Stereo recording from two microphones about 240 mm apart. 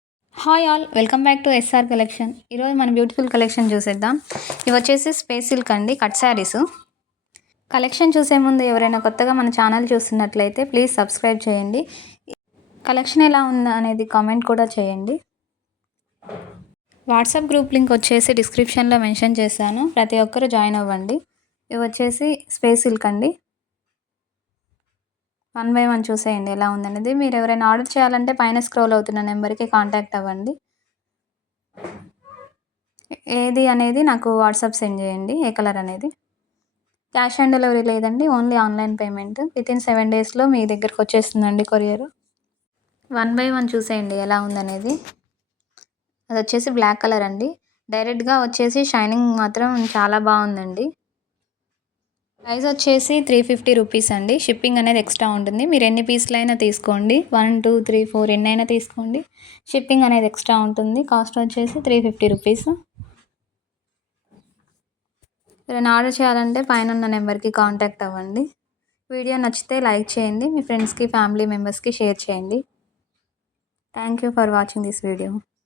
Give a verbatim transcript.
Hi all, welcome back to SR collection. ఈరోజు మన beautiful collection చూసేద్దాం. ఇవి వచ్చేసి స్పేస్ సిల్క్ అండి, కట్ శారీస్. కలెక్షన్ చూసే ముందు ఎవరైనా కొత్తగా మన ఛానల్ చూస్తున్నట్లయితే ప్లీజ్ సబ్స్క్రైబ్ చేయండి. కలెక్షన్ ఎలా ఉందా అనేది కామెంట్ కూడా చేయండి. వాట్సాప్ గ్రూప్ లింక్ వచ్చేసి డిస్క్రిప్షన్లో మెన్షన్ చేశాను, ప్రతి ఒక్కరు జాయిన్ అవ్వండి. ఇవి వచ్చేసి స్పేస్ సిల్క్ అండి. వన్ బై వన్ చూసేయండి ఎలా ఉందనేది. మీరు ఎవరైనా ఆర్డర్ చేయాలంటే పైన స్క్రోల్ అవుతున్న నెంబర్కి కాంటాక్ట్ అవ్వండి. ఏది అనేది నాకు వాట్సాప్ సెండ్ చేయండి, ఏ కలర్ అనేది. క్యాష్ ఆన్ డెలివరీ లేదండి, only online payment. With in seven డేస్లో మీ దగ్గరకు వచ్చేస్తుందండి కొరియర్. వన్ బై వన్ చూసేయండి ఎలా ఉందనేది. అది వచ్చేసి బ్లాక్ కలర్ అండి. డైరెక్ట్గా వచ్చేసి షైనింగ్ మాత్రం చాలా బాగుందండి. ప్రైస్ వచ్చేసి త్రీ ఫిఫ్టీ రూపీస్ అండి. షిప్పింగ్ అనేది ఎక్స్ట్రా ఉంటుంది. మీరు ఎన్ని పీసులు అయినా తీసుకోండి, వన్ టూ త్రీ ఫోర్ ఎన్నైనా తీసుకోండి, షిప్పింగ్ అనేది ఎక్స్ట్రా ఉంటుంది. కాస్ట్ వచ్చేసి త్రీ ఫిఫ్టీ రూపీస్. ఏదైనా ఆర్డర్ చేయాలంటే పైన ఉన్న నెంబర్కి కాంటాక్ట్ అవ్వండి. వీడియో నచ్చితే లైక్ చేయండి, మీ ఫ్రెండ్స్కి ఫ్యామిలీ మెంబర్స్కి షేర్ చేయండి. Thank you for watching this video.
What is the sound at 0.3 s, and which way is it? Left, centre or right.
A woman's voice, left.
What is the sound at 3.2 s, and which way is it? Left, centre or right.
Speech, centre.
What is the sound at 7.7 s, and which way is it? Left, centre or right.
Speech, centre.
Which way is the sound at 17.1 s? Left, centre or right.
Left.